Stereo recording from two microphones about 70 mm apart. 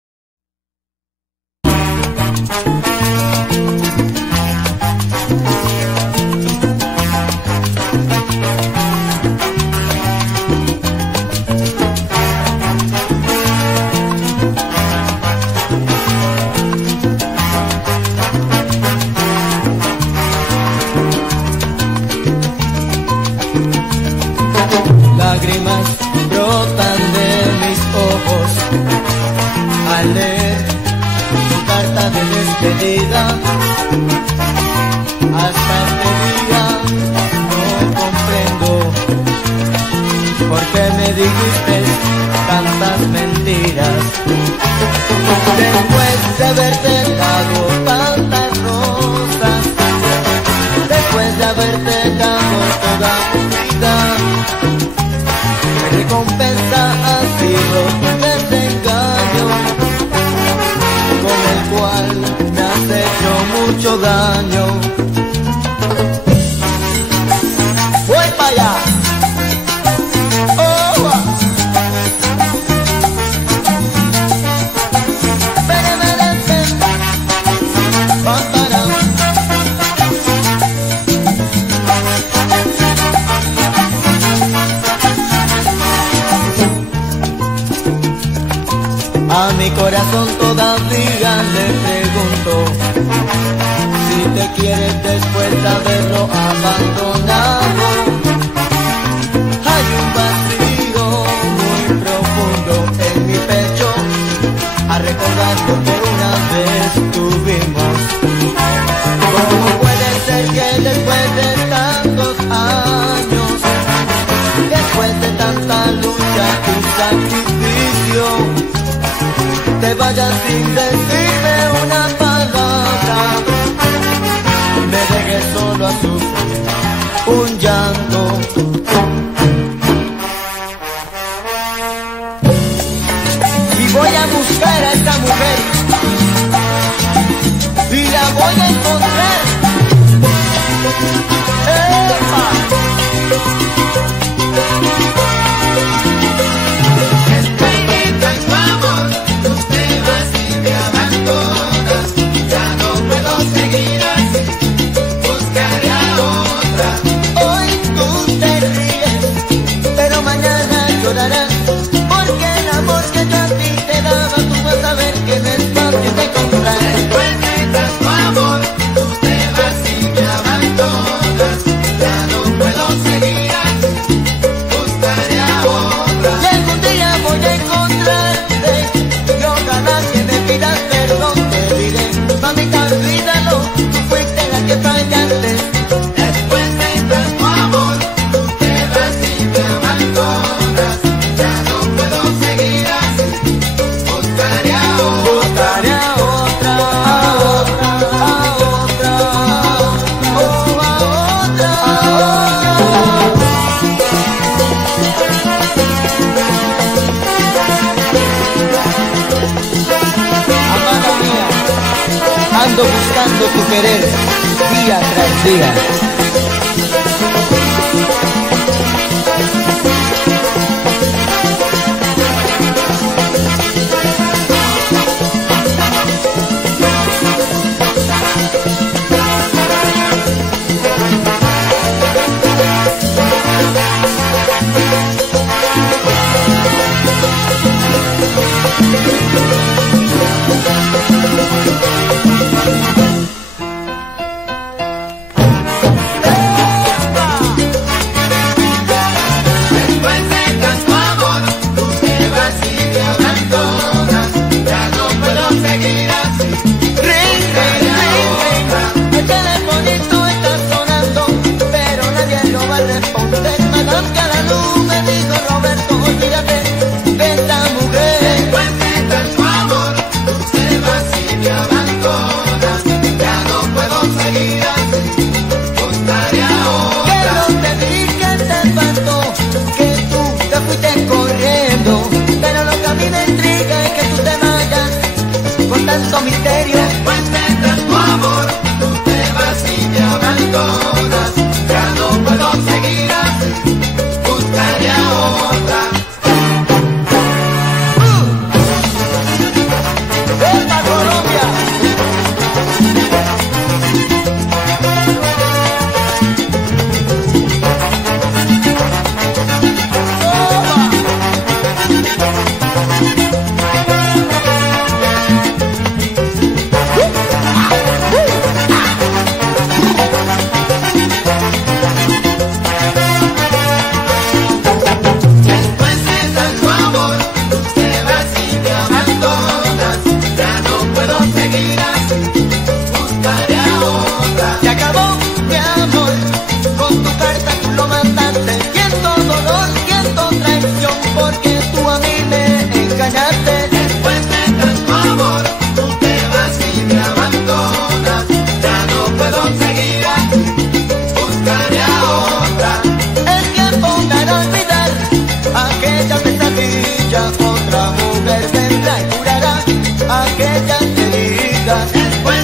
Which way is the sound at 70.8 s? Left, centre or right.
Centre.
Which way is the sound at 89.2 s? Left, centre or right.
Centre.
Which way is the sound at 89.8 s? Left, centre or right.
Centre.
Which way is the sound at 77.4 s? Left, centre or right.
Centre.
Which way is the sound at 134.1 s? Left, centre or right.
Centre.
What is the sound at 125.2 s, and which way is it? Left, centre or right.
Music, left.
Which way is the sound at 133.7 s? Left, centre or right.
Centre.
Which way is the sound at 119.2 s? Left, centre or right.
Centre.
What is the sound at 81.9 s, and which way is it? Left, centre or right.
Music, centre.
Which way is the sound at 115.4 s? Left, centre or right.
Centre.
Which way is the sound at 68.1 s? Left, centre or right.
Centre.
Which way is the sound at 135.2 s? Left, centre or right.
Centre.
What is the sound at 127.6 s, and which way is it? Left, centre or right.
Music, centre.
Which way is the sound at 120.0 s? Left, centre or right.
Centre.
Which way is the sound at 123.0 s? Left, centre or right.
Centre.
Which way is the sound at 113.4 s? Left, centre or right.
Centre.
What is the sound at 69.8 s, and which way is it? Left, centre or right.
Music, centre.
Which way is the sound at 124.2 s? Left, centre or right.
Centre.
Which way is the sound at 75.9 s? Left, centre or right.
Centre.